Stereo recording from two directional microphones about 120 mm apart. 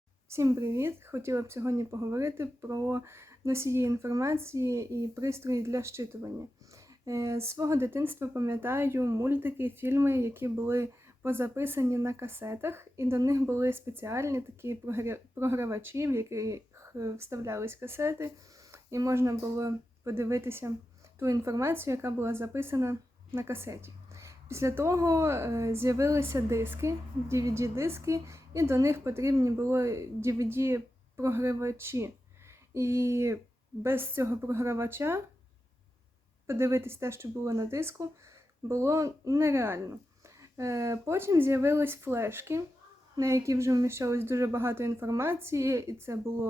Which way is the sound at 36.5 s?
20° right (ahead or behind).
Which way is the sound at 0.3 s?
25° right (ahead or behind).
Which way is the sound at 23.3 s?
20° right (ahead or behind).